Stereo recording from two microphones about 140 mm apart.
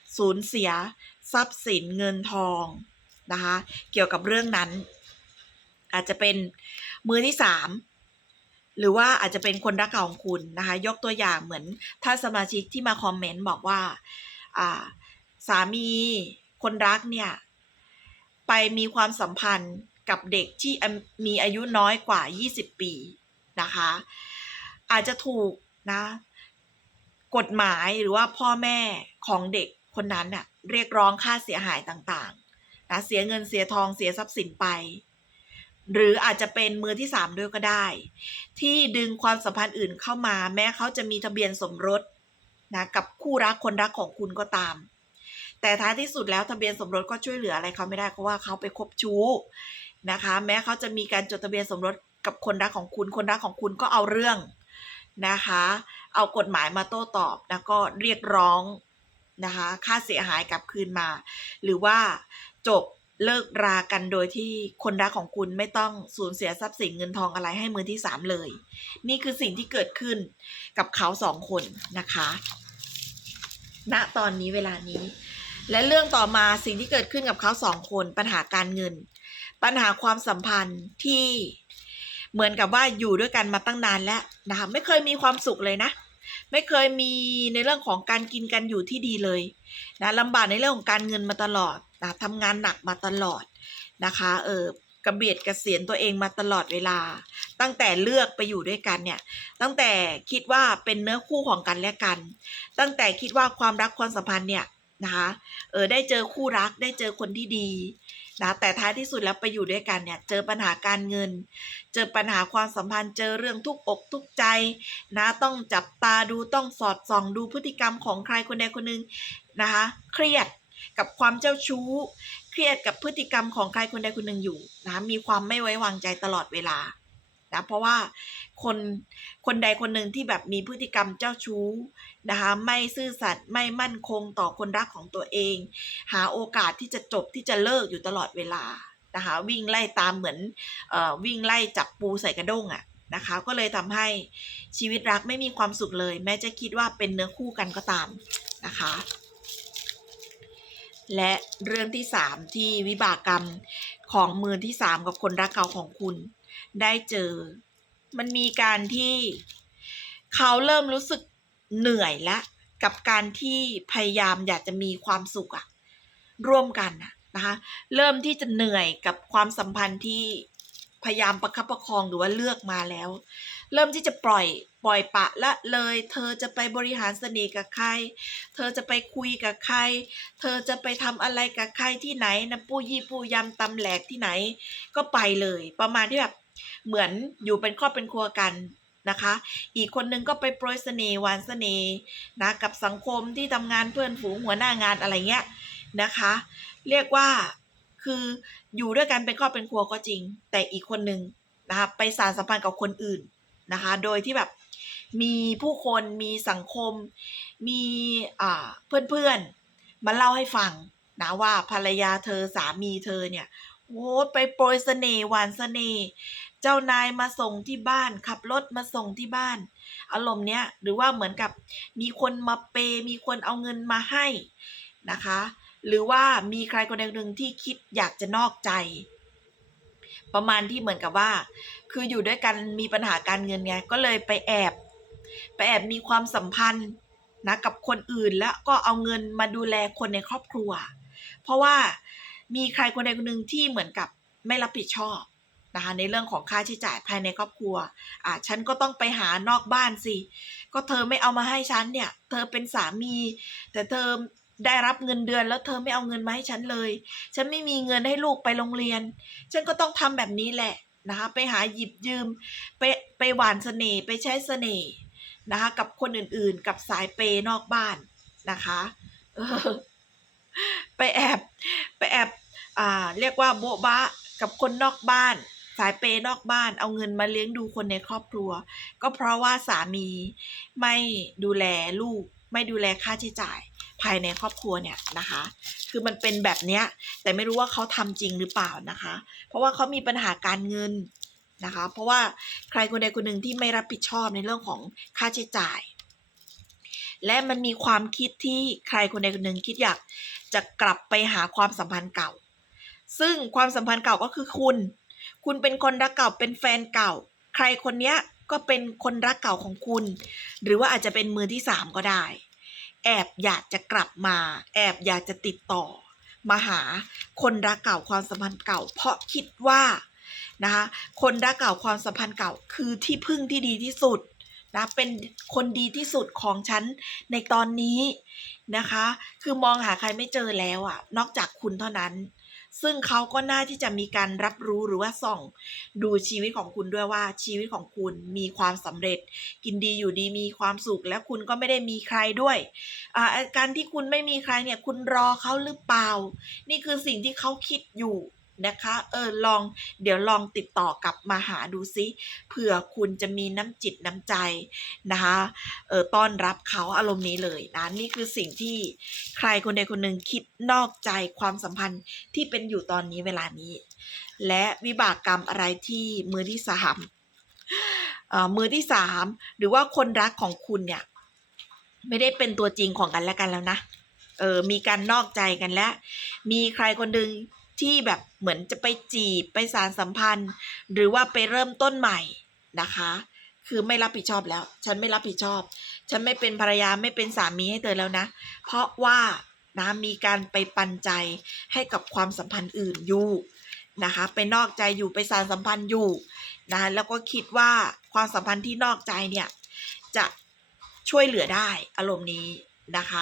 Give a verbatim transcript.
สูญเสียทรัพย์สินเงินทองนะคะเกี่ยวกับเรื่องนั้นอาจจะเป็นมือที่สามหรือว่าอาจจะเป็นคนรักเก่าของคุณนะคะยกตัวอย่างเหมือนถ้าสมาชิกที่มาคอมเมนต์บอกว่าอ่าสามีคนรักเนี่ยไปมีความสัมพันธ์กับเด็กที่มีอายุน้อยกว่ายี่สิบปีนะคะอาจจะถูกนะกฎหมายหรือว่าพ่อแม่ของเด็กคนนั้นน่ะเรียกร้องค่าเสียหายต่างๆนะเสียเงินเสียทองเสียทรัพย์สินไปหรืออาจจะเป็นมือที่สามด้วยก็ได้ที่ดึงความสัมพันธ์อื่นเข้ามาแม้เขาจะมีทะเบียนสมรสนะกับคู่รักคนรักของคุณก็ตามแต่ท้ายที่สุดแล้วทะเบียนสมรสก็ช่วยเหลืออะไรเขาไม่ได้เพราะว่าเขาไปคบชู้นะคะแม้เขาจะมีการจดทะเบียนสมรสกับคนรักของคุณคนรักของคุณก็เอาเรื่องนะคะเอากฎหมายมาโต้ตอบแล้วก็เรียกร้องนะคะค่าเสียหายกลับคืนมาหรือว่าจบเลิกรากันโดยที่คนรักของคุณไม่ต้องสูญเสียทรัพย์สินเงินทองอะไรให้มือที่สามเลยนี่คือสิ่งที่เกิดขึ้นกับเขาสองคนนะคะณตอนนี้เวลานี้และเรื่องต่อมาสิ่งที่เกิดขึ้นกับเขาสองคนปัญหาการเงินปัญหาความสัมพันธ์ที่เหมือนกับว่าอยู่ด้วยกันมาตั้งนานแล้วนะคะไม่เคยมีความสุขเลยนะไม่เคยมีในเรื่องของการกินกันอยู่ที่ดีเลยนะลำบากในเรื่องของการเงินมาตลอดนะทำงานหนักมาตลอดนะคะเออกระเบียดกระเสียนตัวเองมาตลอดเวลาตั้งแต่เลือกไปอยู่ด้วยกันเนี่ยตั้งแต่คิดว่าเป็นเนื้อคู่ของกันและกันตั้งแต่คิดว่าความรักความสัมพันธ์เนี่ยนะคะเออได้เจอคู่รักได้เจอคนที่ดีนะแต่ท้ายที่สุดแล้วไปอยู่ด้วยกันเนี่ยเจอปัญหาการเงินเจอปัญหาความสัมพันธ์เจอเรื่องทุกอกทุกใจนะต้องจับตาดูต้องสอดส่องดูพฤติกรรมของใครคนใดคนหนึ่งนะคะเครียดกับความเจ้าชู้เครียดกับพฤติกรรมของใครคนใดคนหนึ่งอยู่นะมีความไม่ไว้วางใจตลอดเวลานะเพราะว่าคนคนใดคนหนึ่งที่แบบมีพฤติกรรมเจ้าชู้นะคะไม่ซื่อสัตย์ไม่มั่นคงต่อคนรักของตัวเองหาโอกาสที่จะจบที่จะเลิกอยู่ตลอดเวลานะคะวิ่งไล่ตามเหมือนเอ่อวิ่งไล่จับปูใส่กระด้งอ่ะนะคะก็เลยทำให้ชีวิตรักไม่มีความสุขเลยแม้จะคิดว่าเป็นเนื้อคู่กันก็ตามนะคะและเรื่องที่สามที่วิบากกรรมของมือที่สามกับคนรักเก่าของคุณได้เจอมันมีการที่เขาเริ่มรู้สึกเหนื่อยแล้วกับการที่พยายามอยากจะมีความสุขอะร่วมกันนะคะเริ่มที่จะเหนื่อยกับความสัมพันธ์ที่พยายามประคับประคองหรือว่าเลือกมาแล้วเริ่มที่จะปล่อยปล่อยปะละเลยเธอจะไปบริหารเสน่ห์กับใครเธอจะไปคุยกับใครเธอจะไปทำอะไรกับใครที่ไหนนะปู้ยี่ปู้ยำตำแหลกที่ไหนก็ไปเลยประมาณที่แบบเหมือนอยู่เป็นครอบเป็นครัวกันนะคะอีกคนนึงก็ไปโปรยเสน่ห์หวานเสน่ห์นะกับสังคมที่ทำงานเพื่อนฝูงหัวหน้างานอะไรเงี้ยนะคะเรียกว่าคืออยู่ด้วยกันเป็นครอบเป็นครัวก็จริงแต่อีกคนนึงนะคะไปสานสัมพันธ์กับคนอื่นนะคะโดยที่แบบมีผู้คนมีสังคมมีอ่าเพื่อนๆมาเล่าให้ฟังนะว่าภรรยาเธอสามีเธอเนี่ยโอ้ไปโปรยเสน่ห์หวานเสน่ห์เจ้านายมาส่งที่บ้านขับรถมาส่งที่บ้าน อารมณ์เนี้ยหรือว่าเหมือนกับมีคนมาเปย์มีคนเอาเงินมาให้นะคะหรือว่ามีใครคนใดคนหนึ่งที่คิดอยากจะนอกใจประมาณที่เหมือนกับว่าคืออยู่ด้วยกันมีปัญหาการเงินไงก็เลยไปแอบไปแอบมีความสัมพันธ์นะกับคนอื่นแล้วก็เอาเงินมาดูแลคนในครอบครัวเพราะว่ามีใครคนใดคนหนึ่งที่เหมือนกับไม่รับผิดชอบนะคะในเรื่องของค่าใช้จ่ายภายในครอบครัวอ่ะฉันก็ต้องไปหานอกบ้านสิก็เธอไม่เอามาให้ฉันเนี่ยเธอเป็นสามีแต่เธอได้รับเงินเดือนแล้วเธอไม่เอาเงินมาให้ฉันเลยฉันไม่มีเงินให้ลูกไปโรงเรียนฉันก็ต้องทำแบบนี้แหละนะคะไปหาหยิบยืมไปไปหวานเสน่ห์ไปใช้เสน่ห์นะคะกับคนอื่นๆกับสายเปย์นอกบ้านนะคะเออไปแอบไปแอบอ่าเรียกว่าโบ๊ะบะกับคนนอกบ้านสายเปย์นอกบ้านเอาเงินมาเลี้ยงดูคนในครอบครัวก็เพราะว่าสามีไม่ดูแลลูกไม่ดูแลค่าใช้จ่ายภายในครอบครัวเนี่ยนะคะคือมันเป็นแบบเนี้ยแต่ไม่รู้ว่าเขาทำจริงหรือเปล่านะคะเพราะว่าเขามีปัญหาการเงินนะคะเพราะว่าใครคนใดคนหนึ่งที่ไม่รับผิดชอบในเรื่องของค่าใช้จ่ายและมันมีความคิดที่ใครคนใดคนหนึ่งคิดอยากจะกลับไปหาความสัมพันธ์เก่าซึ่งความสัมพันธ์เก่าก็คือคุณคุณเป็นคนรักเก่าเป็นแฟนเก่าใครคนเนี้ยก็เป็นคนรักเก่าของคุณหรือว่าอาจจะเป็นมือที่สามก็ได้แอบอยากจะกลับมาแอบอยากจะติดต่อมาหาคนรักเก่าความสัมพันธ์เก่าเพราะคิดว่านะคะคนรักเก่าความสัมพันธ์เก่าคือที่พึ่งที่ดีที่สุดนะเป็นคนดีที่สุดของฉันในตอนนี้นะคะคือมองหาใครไม่เจอแล้วอ่ะนอกจากคุณเท่านั้นซึ่งเขาก็น่าที่จะมีการรับรู้หรือว่าส่องดูชีวิตของคุณด้วยว่าชีวิตของคุณมีความสำเร็จกินดีอยู่ดีมีความสุขและคุณก็ไม่ได้มีใครด้วยอ่าการที่คุณไม่มีใครเนี่ยคุณรอเขาหรือเปล่านี่คือสิ่งที่เขาคิดอยู่นะคะเออลองเดี๋ยวลองติดต่อกลับมาหาดูซิเผื่อคุณจะมีน้ำจิตน้ำใจนะคะเออต้อนรับเขาอารมณ์นี้เลยนะนี่คือสิ่งที่ใครคนใดคนหนึ่งคิดนอกใจความสัมพันธ์ที่เป็นอยู่ตอนนี้เวลานี้และวิบากกรรมอะไรที่มือที่สามเอ่อมือที่สามหรือว่าคนรักของคุณเนี่ยไม่ได้เป็นตัวจริงของกันและกันแล้วนะเออมีการนอกใจกันแล้วมีใครคนหนึ่งที่แบบเหมือนจะไปจีบไปสานสัมพันธ์หรือว่าไปเริ่มต้นใหม่นะคะคือไม่รับผิดชอบแล้วฉันไม่รับผิดชอบฉันไม่เป็นภรรยาไม่เป็นสามีให้เธอแล้วนะเพราะว่านะมีการไปปันใจให้กับความสัมพันธ์อื่นอยู่นะคะไปนอกใจอยู่ไปสานสัมพันธ์อยู่นะแล้วก็คิดว่าความสัมพันธ์ที่นอกใจเนี่ยจะช่วยเหลือได้อารมณ์นี้นะคะ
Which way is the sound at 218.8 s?
20° left (ahead or behind).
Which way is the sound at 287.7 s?
15° left (ahead or behind).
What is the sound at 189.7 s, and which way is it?
A woman's voice, 15° left (ahead or behind).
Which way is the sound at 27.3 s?
10° left (ahead or behind).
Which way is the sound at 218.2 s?
5° left (ahead or behind).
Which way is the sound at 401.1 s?
5° left (ahead or behind).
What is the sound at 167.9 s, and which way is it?
A woman's voice, centre (ahead or behind).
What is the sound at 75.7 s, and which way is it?
A woman's voice, 20° left (ahead or behind).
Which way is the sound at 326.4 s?
Centre (ahead or behind).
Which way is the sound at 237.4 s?
15° left (ahead or behind).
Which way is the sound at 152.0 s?
25° left (ahead or behind).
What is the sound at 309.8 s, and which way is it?
A woman's voice, 15° left (ahead or behind).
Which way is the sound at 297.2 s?
15° left (ahead or behind).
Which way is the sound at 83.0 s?
5° left (ahead or behind).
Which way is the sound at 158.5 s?
10° left (ahead or behind).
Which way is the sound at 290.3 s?
10° left (ahead or behind).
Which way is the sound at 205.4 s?
20° left (ahead or behind).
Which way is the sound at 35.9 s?
15° left (ahead or behind).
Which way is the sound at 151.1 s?
5° left (ahead or behind).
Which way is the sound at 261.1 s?
15° left (ahead or behind).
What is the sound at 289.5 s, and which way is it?
Speech, 15° right (ahead or behind).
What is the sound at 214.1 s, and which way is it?
A woman's voice, 20° left (ahead or behind).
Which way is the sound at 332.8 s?
15° left (ahead or behind).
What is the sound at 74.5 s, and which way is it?
Speech, 25° right (ahead or behind).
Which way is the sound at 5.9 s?
10° left (ahead or behind).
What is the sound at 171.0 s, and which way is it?
A woman's voice, 15° left (ahead or behind).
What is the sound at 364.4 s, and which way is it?
Speech, 20° left (ahead or behind).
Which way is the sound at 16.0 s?
10° left (ahead or behind).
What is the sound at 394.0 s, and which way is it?
A woman's voice, 20° left (ahead or behind).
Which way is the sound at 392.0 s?
25° left (ahead or behind).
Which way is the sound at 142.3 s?
5° left (ahead or behind).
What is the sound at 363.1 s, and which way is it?
Speech, centre (ahead or behind).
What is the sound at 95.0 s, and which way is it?
A woman's voice, 20° left (ahead or behind).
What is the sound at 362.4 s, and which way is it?
Speech, 20° right (ahead or behind).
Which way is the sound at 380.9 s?
Centre (ahead or behind).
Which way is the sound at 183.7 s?
5° right (ahead or behind).